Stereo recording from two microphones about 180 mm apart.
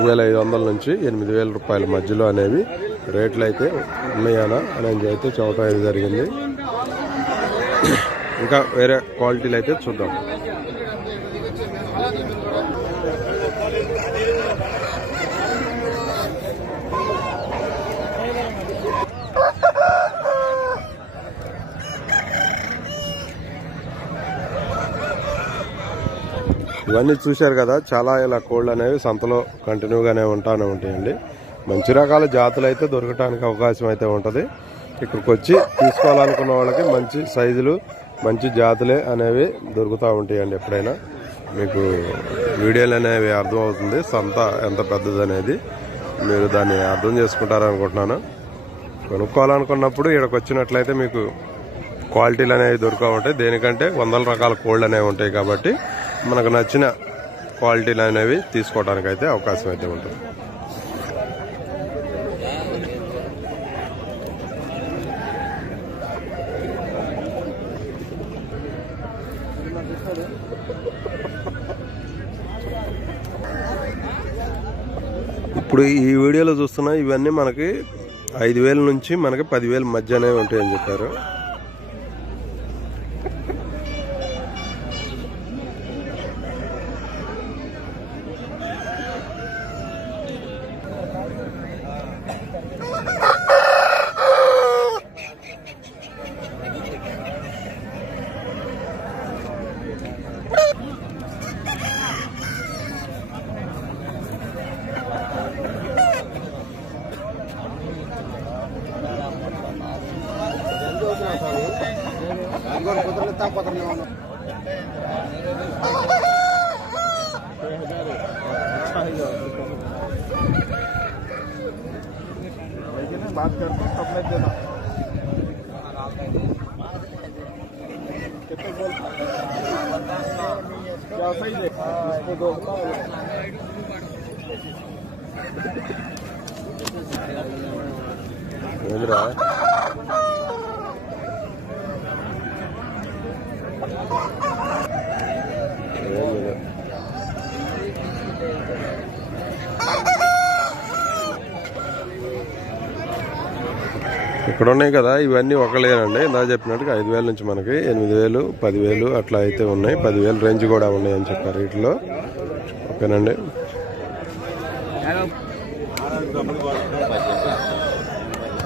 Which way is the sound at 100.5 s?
30° right (ahead or behind).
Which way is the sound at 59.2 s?
20° left (ahead or behind).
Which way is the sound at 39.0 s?
35° left (ahead or behind).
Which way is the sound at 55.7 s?
70° right (ahead or behind).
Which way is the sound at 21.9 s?
55° right (ahead or behind).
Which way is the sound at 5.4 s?
Centre (ahead or behind).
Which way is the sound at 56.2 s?
25° left (ahead or behind).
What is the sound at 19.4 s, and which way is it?
Chicken, 20° right (ahead or behind).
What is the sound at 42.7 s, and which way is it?
A man's voice, centre (ahead or behind).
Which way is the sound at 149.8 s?
20° left (ahead or behind).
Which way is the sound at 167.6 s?
75° right (ahead or behind).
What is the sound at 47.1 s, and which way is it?
A man's voice, 5° right (ahead or behind).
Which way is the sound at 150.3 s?
20° left (ahead or behind).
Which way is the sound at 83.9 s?
45° right (ahead or behind).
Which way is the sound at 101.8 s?
30° left (ahead or behind).